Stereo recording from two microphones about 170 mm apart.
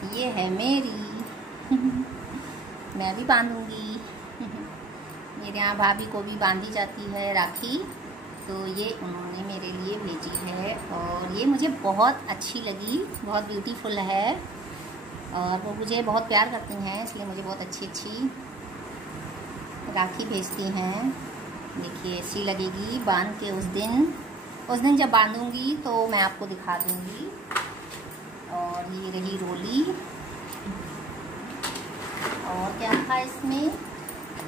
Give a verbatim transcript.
ये है मेरी मैं भी बांधूंगी। मेरे यहाँ भाभी को भी बांधी जाती है राखी, तो ये उन्होंने मेरे लिए भेजी है और ये मुझे बहुत अच्छी लगी, बहुत ब्यूटीफुल है और वो मुझे बहुत प्यार करती हैं, इसलिए मुझे बहुत अच्छी अच्छी राखी भेजती हैं। देखिए ऐसी लगेगी बांध के उस दिन उस दिन जब बांधूंगी तो मैं आपको दिखा दूंगी। और ये रही रोली और क्या था इसमें,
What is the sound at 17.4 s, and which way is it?
Speech, 20° right (ahead or behind).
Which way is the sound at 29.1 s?
30° right (ahead or behind).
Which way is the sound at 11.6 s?
25° right (ahead or behind).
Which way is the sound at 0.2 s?
30° right (ahead or behind).